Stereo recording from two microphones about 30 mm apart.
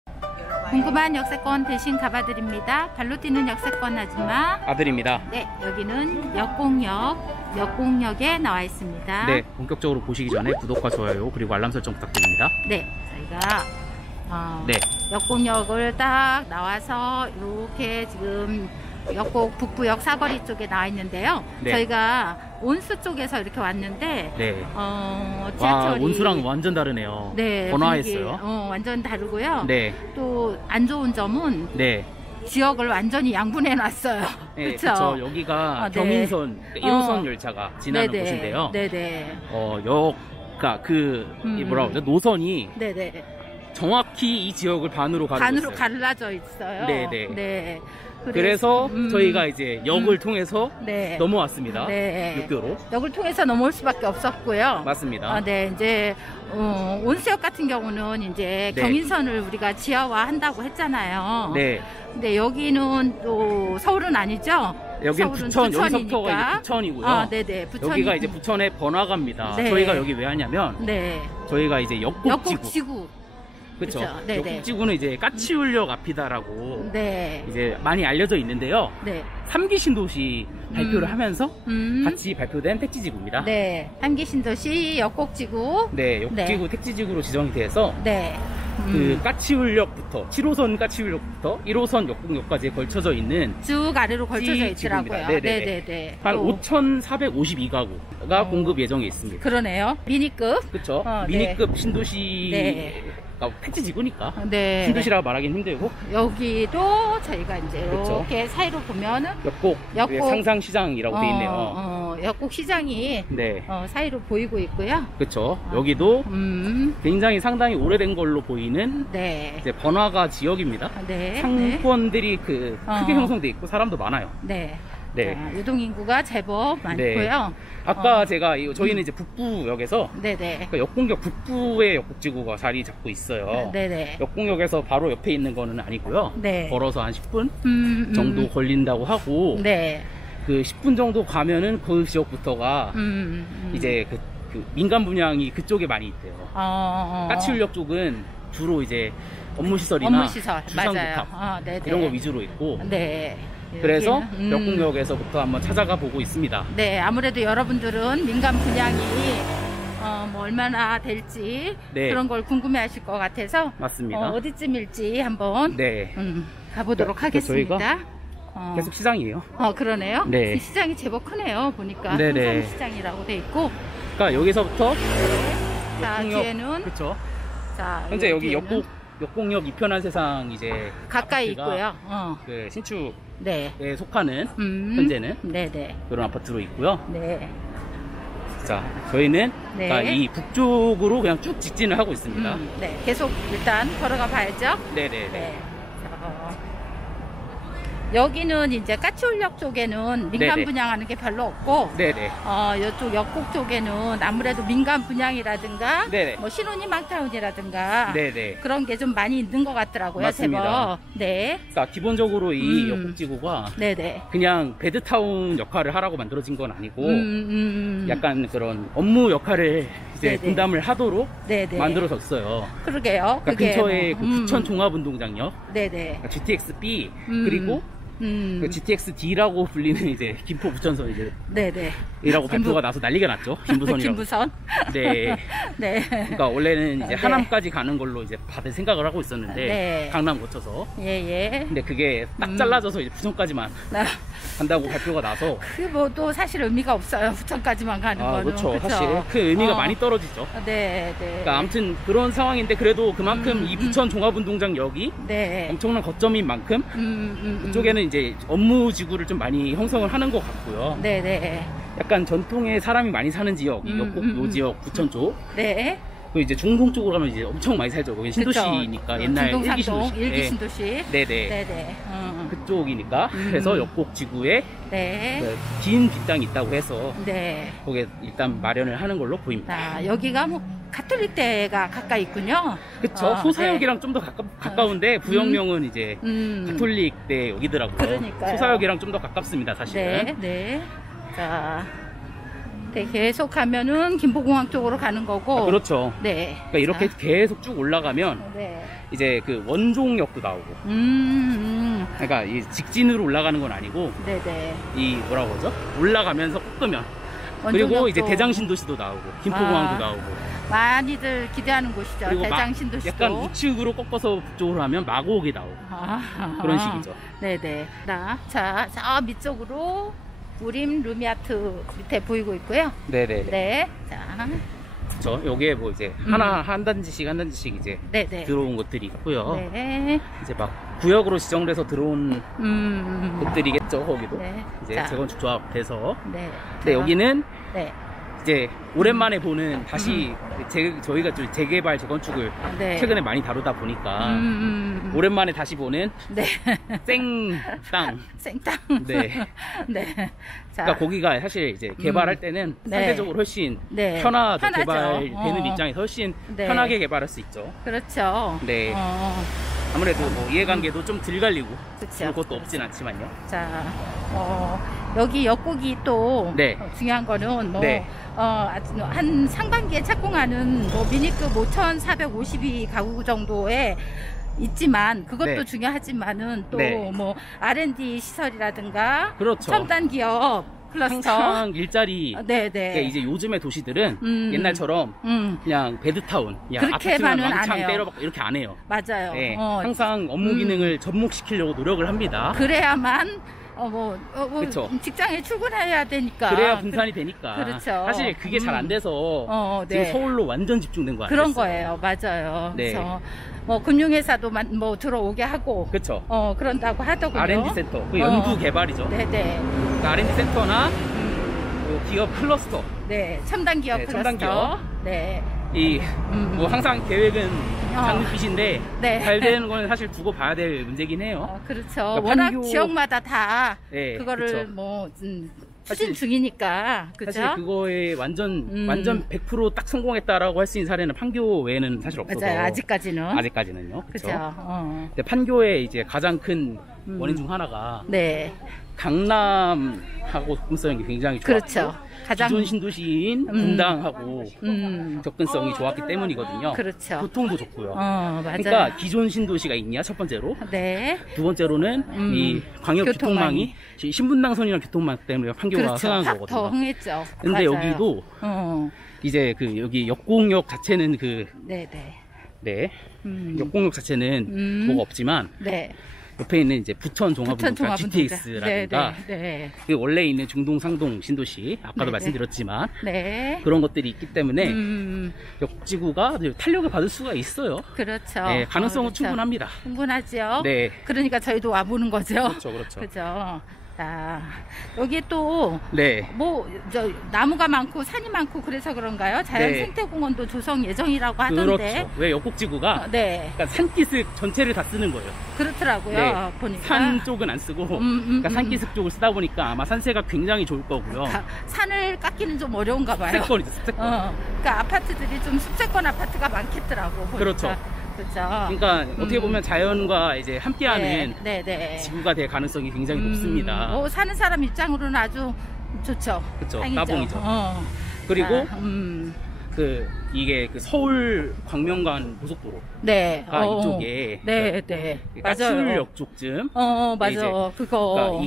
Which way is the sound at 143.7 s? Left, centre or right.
Right.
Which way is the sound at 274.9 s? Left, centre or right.
Centre.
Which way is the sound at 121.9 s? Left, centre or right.
Right.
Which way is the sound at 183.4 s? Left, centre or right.
Centre.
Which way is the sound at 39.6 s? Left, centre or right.
Right.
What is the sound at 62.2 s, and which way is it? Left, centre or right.
A woman's voice, centre.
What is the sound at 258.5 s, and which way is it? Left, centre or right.
Speech, right.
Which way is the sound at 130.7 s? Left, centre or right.
Right.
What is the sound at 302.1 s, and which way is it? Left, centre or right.
Speech, centre.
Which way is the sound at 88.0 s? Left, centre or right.
Centre.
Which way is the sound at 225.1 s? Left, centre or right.
Right.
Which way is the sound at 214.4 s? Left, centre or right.
Right.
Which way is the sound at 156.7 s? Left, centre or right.
Centre.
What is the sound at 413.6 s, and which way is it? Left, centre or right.
Speech, centre.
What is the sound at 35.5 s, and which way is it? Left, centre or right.
Speech, right.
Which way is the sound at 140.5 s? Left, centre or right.
Right.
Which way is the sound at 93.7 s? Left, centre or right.
Centre.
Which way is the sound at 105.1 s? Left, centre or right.
Right.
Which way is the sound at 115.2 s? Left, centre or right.
Right.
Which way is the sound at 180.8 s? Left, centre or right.
Centre.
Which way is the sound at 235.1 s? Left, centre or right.
Centre.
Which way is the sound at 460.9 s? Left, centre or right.
Right.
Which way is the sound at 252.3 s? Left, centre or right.
Centre.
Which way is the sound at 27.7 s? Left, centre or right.
Right.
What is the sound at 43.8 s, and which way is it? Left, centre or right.
Speech, centre.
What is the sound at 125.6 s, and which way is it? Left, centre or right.
Speech, centre.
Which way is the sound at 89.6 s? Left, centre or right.
Right.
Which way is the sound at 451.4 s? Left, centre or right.
Right.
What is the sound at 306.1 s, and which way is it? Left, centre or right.
A man's voice, centre.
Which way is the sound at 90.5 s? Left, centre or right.
Right.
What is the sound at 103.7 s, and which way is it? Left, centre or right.
Speech, right.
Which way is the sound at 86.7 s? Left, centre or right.
Right.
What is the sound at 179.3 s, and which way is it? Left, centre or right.
Speech, right.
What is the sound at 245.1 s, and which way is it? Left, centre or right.
Speech, centre.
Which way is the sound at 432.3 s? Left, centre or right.
Centre.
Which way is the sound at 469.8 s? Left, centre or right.
Right.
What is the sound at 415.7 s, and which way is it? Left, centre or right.
Speech, right.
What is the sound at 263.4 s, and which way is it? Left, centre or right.
Speech, right.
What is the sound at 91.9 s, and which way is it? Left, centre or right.
Speech, right.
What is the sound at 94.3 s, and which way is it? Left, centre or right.
Speech, centre.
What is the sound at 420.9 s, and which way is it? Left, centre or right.
Speech, right.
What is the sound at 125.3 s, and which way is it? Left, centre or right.
Speech, right.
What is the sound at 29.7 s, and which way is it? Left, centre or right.
Speech, centre.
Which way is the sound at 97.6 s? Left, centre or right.
Right.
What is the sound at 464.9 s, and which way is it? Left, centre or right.
Speech, centre.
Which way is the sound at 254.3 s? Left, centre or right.
Right.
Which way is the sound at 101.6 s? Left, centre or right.
Right.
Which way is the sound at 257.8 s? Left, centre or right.
Right.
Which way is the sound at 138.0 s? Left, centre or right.
Right.